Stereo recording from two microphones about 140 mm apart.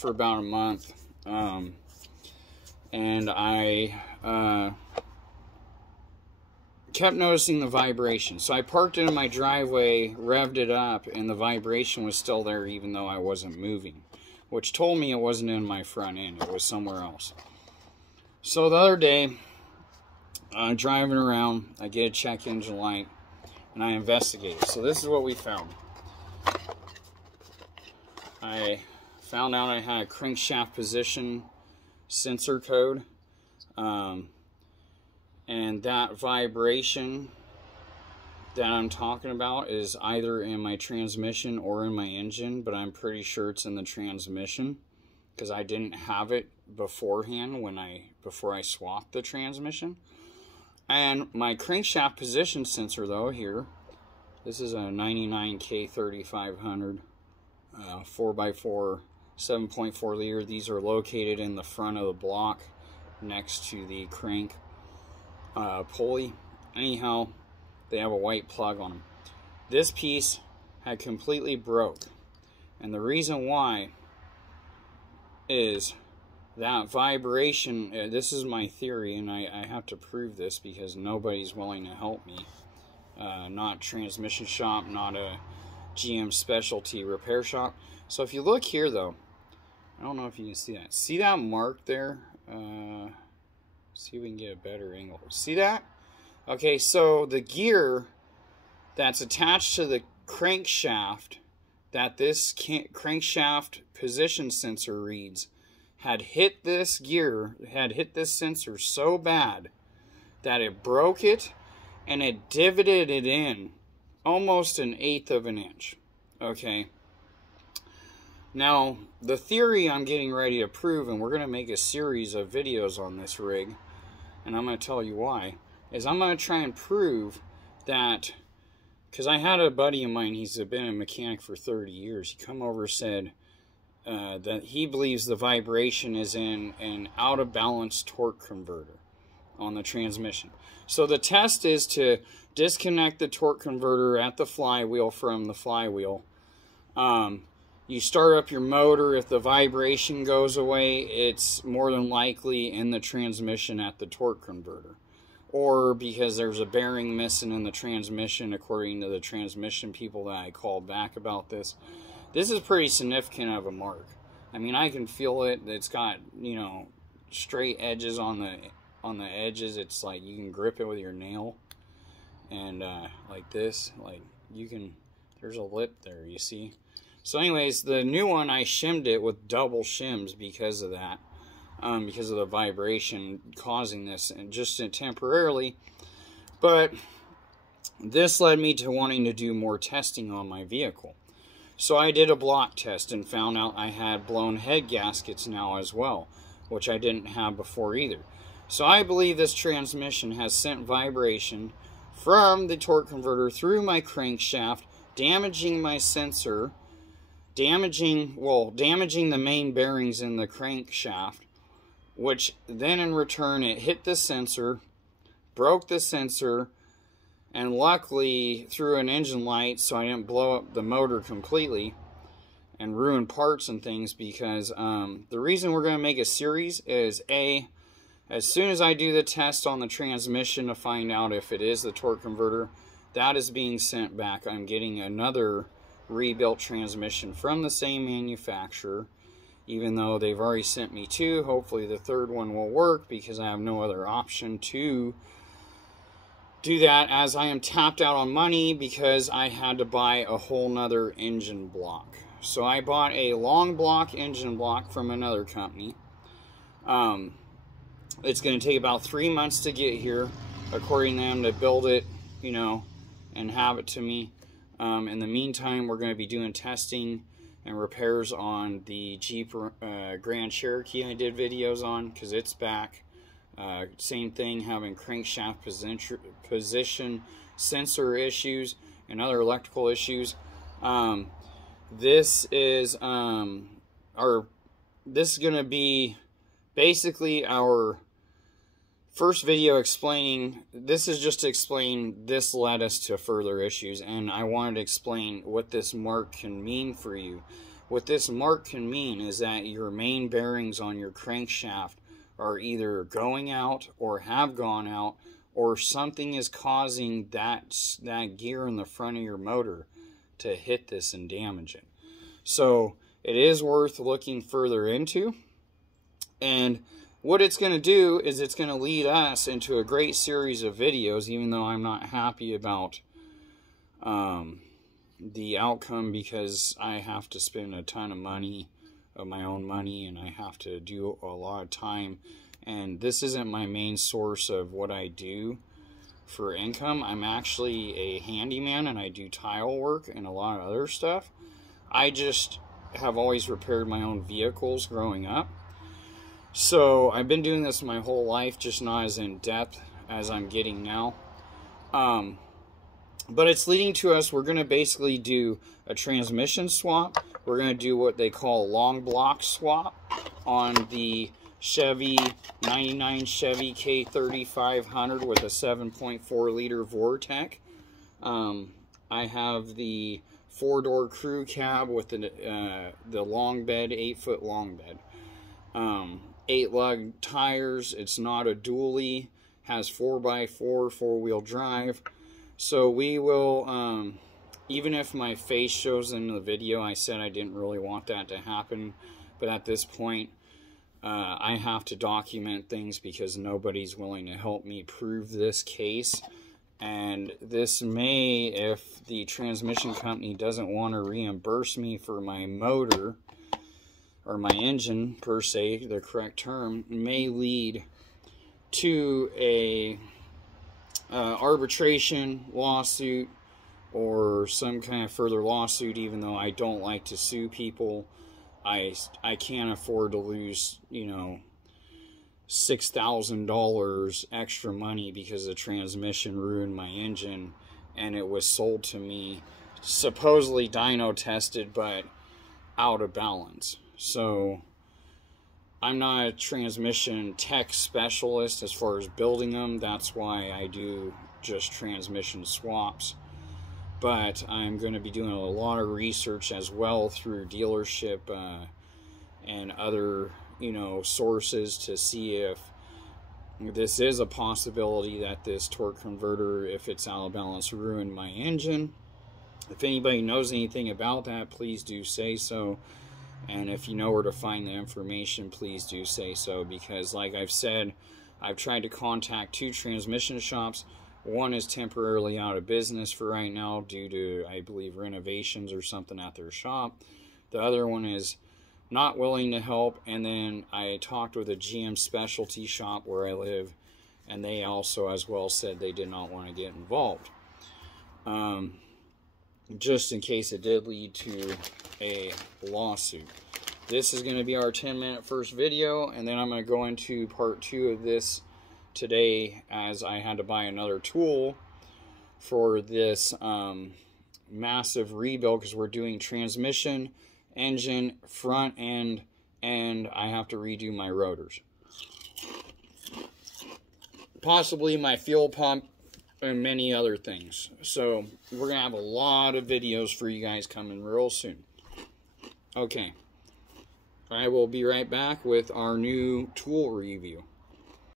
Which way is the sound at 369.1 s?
45° right (ahead or behind).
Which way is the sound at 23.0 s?
55° right (ahead or behind).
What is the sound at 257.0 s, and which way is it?
Speech, 55° right (ahead or behind).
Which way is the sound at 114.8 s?
60° right (ahead or behind).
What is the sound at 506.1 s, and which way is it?
Speech, 55° right (ahead or behind).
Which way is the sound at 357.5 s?
55° right (ahead or behind).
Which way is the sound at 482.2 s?
55° right (ahead or behind).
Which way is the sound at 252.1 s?
55° right (ahead or behind).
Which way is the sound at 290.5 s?
55° right (ahead or behind).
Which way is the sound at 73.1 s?
55° right (ahead or behind).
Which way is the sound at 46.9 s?
50° right (ahead or behind).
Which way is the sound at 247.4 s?
55° right (ahead or behind).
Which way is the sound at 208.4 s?
55° right (ahead or behind).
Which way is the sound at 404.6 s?
50° right (ahead or behind).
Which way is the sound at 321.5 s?
55° right (ahead or behind).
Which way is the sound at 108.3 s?
55° right (ahead or behind).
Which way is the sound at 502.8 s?
55° right (ahead or behind).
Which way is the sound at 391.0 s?
55° right (ahead or behind).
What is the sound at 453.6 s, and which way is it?
Speech, 50° right (ahead or behind).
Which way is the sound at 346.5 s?
55° right (ahead or behind).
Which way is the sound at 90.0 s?
60° right (ahead or behind).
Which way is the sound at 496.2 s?
60° right (ahead or behind).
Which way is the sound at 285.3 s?
55° right (ahead or behind).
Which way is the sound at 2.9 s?
50° right (ahead or behind).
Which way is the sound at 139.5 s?
55° right (ahead or behind).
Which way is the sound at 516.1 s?
60° right (ahead or behind).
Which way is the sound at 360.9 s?
60° right (ahead or behind).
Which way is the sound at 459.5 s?
50° right (ahead or behind).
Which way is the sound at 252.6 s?
55° right (ahead or behind).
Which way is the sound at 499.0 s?
55° right (ahead or behind).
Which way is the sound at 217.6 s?
55° right (ahead or behind).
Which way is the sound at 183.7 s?
55° right (ahead or behind).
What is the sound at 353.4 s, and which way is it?
Speech, 55° right (ahead or behind).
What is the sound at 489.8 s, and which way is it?
Speech, 50° right (ahead or behind).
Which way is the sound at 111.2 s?
55° right (ahead or behind).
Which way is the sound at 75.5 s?
50° right (ahead or behind).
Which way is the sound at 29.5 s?
50° right (ahead or behind).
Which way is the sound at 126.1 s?
55° right (ahead or behind).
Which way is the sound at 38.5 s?
50° right (ahead or behind).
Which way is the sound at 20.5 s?
55° right (ahead or behind).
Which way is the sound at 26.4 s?
Centre (ahead or behind).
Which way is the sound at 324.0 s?
55° right (ahead or behind).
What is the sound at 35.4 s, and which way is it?
Speech, 50° right (ahead or behind).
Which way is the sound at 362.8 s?
55° right (ahead or behind).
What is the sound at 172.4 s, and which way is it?
Speech, 55° right (ahead or behind).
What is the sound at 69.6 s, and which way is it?
Speech, 50° right (ahead or behind).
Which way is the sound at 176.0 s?
60° right (ahead or behind).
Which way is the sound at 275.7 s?
55° right (ahead or behind).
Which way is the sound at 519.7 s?
65° right (ahead or behind).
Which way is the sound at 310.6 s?
55° right (ahead or behind).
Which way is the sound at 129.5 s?
55° right (ahead or behind).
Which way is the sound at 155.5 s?
50° right (ahead or behind).